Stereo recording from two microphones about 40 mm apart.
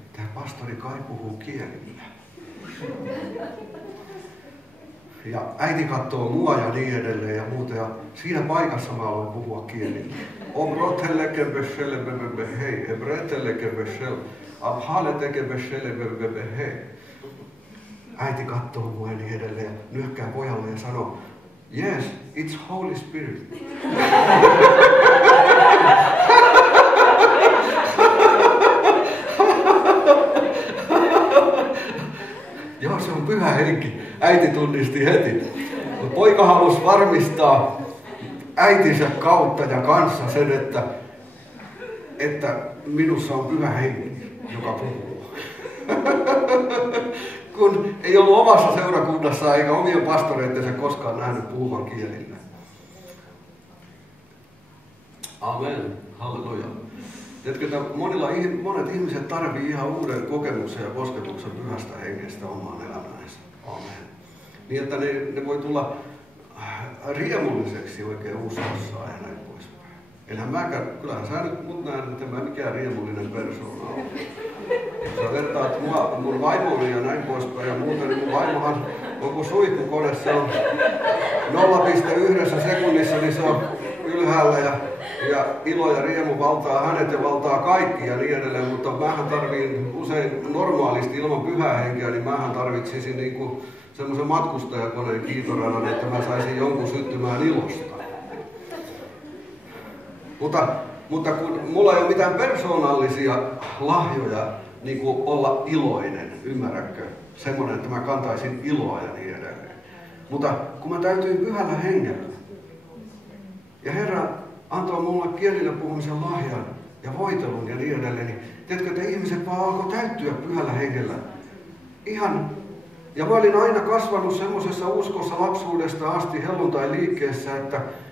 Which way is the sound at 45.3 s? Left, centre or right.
Right.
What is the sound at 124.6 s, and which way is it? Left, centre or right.
A man's voice, right.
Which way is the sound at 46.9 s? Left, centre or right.
Right.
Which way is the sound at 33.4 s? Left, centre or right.
Right.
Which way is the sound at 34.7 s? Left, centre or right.
Right.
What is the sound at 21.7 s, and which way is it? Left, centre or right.
A man's voice, right.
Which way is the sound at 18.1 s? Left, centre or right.
Right.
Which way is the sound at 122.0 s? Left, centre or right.
Right.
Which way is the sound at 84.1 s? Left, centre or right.
Right.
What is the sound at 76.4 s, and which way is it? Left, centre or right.
A man's voice, right.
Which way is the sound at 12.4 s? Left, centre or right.
Right.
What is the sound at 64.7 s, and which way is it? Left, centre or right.
A man's voice, right.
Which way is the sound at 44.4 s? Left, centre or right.
Left.